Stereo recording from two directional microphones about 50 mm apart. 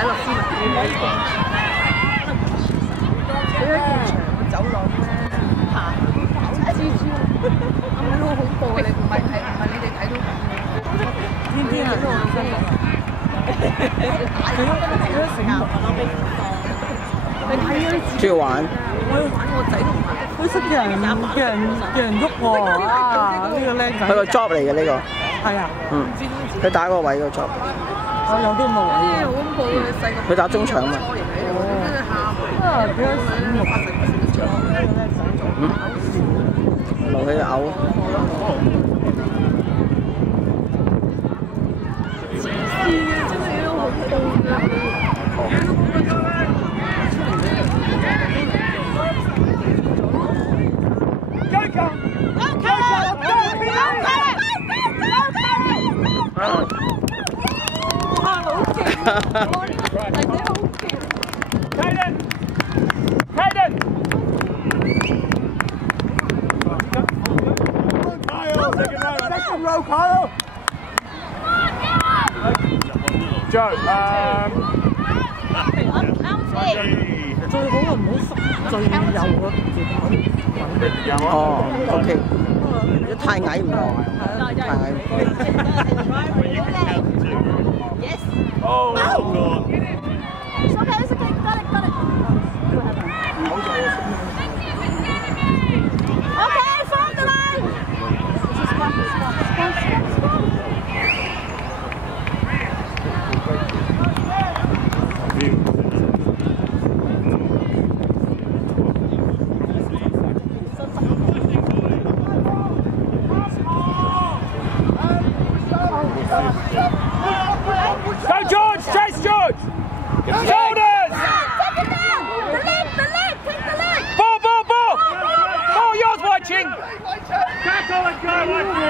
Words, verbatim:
落斯文你可以鏡場，去咗鏡場走廊咧爬蜘蛛，係咪好恐怖啊？你唔係睇唔係你哋睇到咁？天天啊！我老實講，佢都佢都成日我俾唔當，你睇嗰啲中意玩，我要玩我仔都唔玩，佢識叫人叫人叫人喐喎啊！呢個僆仔，佢個 job 嚟嘅呢個，係啊，嗯，佢打個位個 job。我有啲冇位嘅，好恐怖啊！細個佢打中場嘛。啊！幾多閃目啊！嗯，流起嘔。黐線嘅，真係好恐怖㗎！Hayden! Hayden! Kyle! Second row, Kyle! Joe, um... 最好唔好塞最右嗰條腿。哦 ，OK。太矮唔落，太矮。Yes. Oh, well done. It's okay, it's okay. Got it, got it. Okay, form the line. Stop, stop, stop, stop, stop. Go George! Chase George! Shoulders! Take it down! The leg! The leg! Take the leg! Ball! Ball! Ball! Ball! Yours watching! Tackle and go!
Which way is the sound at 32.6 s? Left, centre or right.
Left.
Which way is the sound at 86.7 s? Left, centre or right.
Centre.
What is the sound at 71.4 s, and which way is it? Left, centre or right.
Run, left.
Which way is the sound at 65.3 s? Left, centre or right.
Left.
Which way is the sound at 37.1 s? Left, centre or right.
Centre.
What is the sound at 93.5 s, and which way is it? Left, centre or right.
Run, right.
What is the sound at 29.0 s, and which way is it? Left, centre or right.
Speech, right.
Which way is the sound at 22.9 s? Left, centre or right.
Left.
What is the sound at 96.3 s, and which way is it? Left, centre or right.
Run, right.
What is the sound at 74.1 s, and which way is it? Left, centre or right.
Speech, left.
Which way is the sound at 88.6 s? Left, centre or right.
Right.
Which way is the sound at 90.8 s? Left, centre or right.
Right.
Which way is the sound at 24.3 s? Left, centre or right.
Centre.